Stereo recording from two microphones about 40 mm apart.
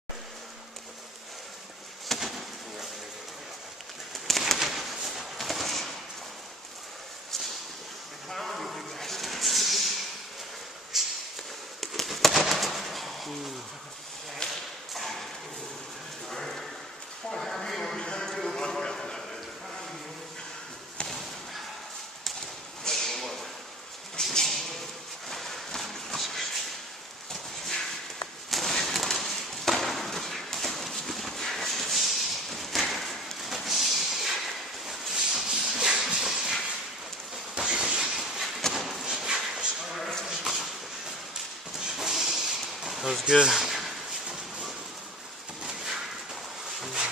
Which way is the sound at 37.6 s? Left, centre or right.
Centre.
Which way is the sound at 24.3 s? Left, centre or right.
Centre.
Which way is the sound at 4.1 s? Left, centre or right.
Centre.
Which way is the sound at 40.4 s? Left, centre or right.
Centre.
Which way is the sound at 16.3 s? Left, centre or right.
Centre.